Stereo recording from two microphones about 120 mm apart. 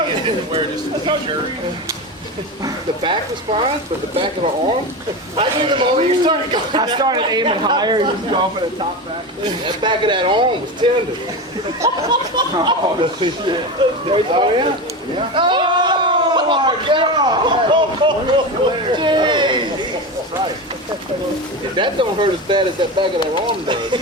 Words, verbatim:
Wear this t-shirt. The back was fine, but the back of the arm. I knew the moment you started going. I started aiming higher and just going for the top back. That back of that arm was tender. Oh, shit. Oh, yeah? Yeah. Oh, my God. Jeez. Right. That don't hurt as bad as that back of that arm does.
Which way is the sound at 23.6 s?
40° right (ahead or behind).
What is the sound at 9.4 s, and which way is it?
A man's voice, 40° right (ahead or behind).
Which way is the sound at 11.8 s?
25° right (ahead or behind).